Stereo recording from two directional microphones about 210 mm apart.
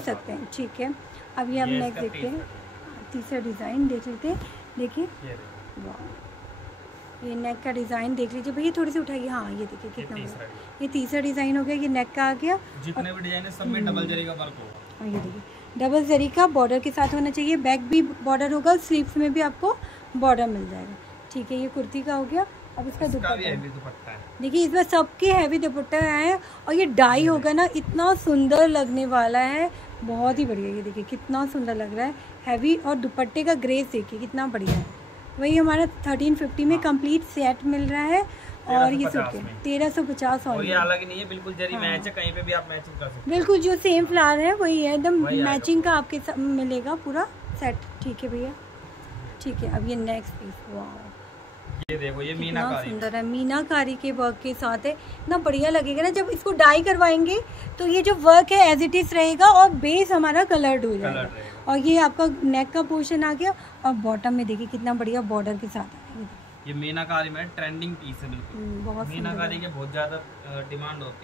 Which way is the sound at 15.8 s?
5° left (ahead or behind).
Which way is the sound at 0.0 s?
5° left (ahead or behind).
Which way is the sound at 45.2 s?
15° left (ahead or behind).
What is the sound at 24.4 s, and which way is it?
A woman's voice, centre (ahead or behind).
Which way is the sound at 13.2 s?
15° right (ahead or behind).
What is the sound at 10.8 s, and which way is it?
A woman's voice, centre (ahead or behind).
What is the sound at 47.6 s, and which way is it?
Speech, centre (ahead or behind).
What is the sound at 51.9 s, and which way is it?
Speech, 5° left (ahead or behind).